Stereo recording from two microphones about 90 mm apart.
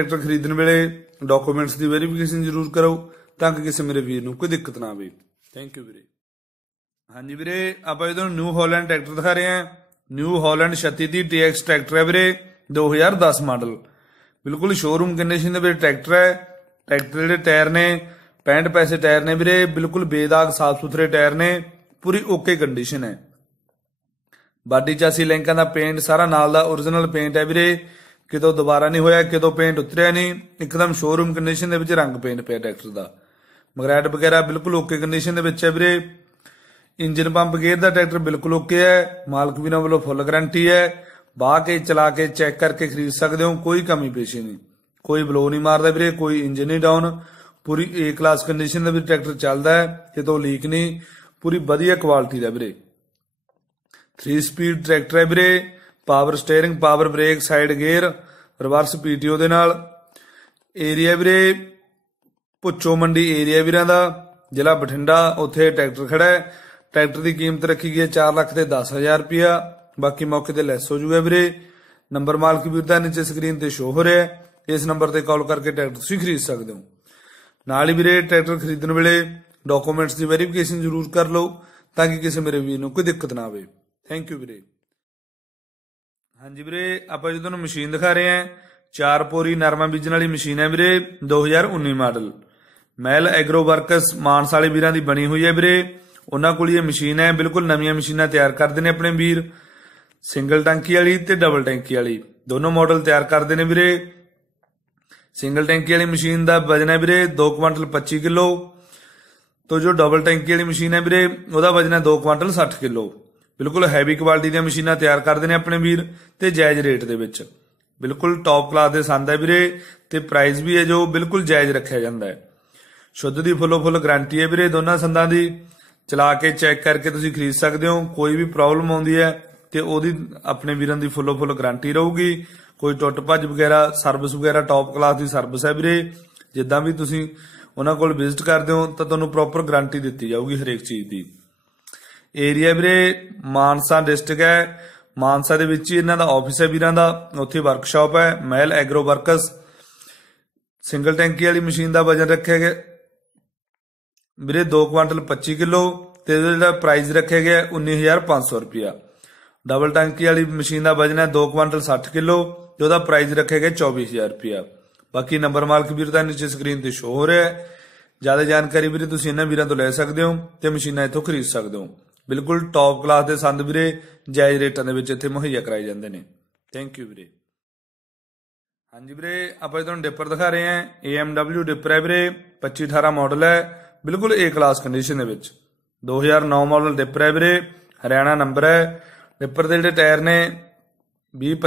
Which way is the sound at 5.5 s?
50° right (ahead or behind).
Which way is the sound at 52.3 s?
10° right (ahead or behind).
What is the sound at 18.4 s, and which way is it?
A man's voice, 10° left (ahead or behind).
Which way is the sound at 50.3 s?
25° left (ahead or behind).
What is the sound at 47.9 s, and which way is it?
A man's voice, 5° left (ahead or behind).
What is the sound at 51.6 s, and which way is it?
A man's voice, 25° right (ahead or behind).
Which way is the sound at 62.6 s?
5° left (ahead or behind).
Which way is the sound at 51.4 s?
Centre (ahead or behind).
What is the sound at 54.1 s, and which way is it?
Mantra, centre (ahead or behind).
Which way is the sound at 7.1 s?
5° right (ahead or behind).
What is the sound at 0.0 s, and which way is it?
Speech, 10° right (ahead or behind).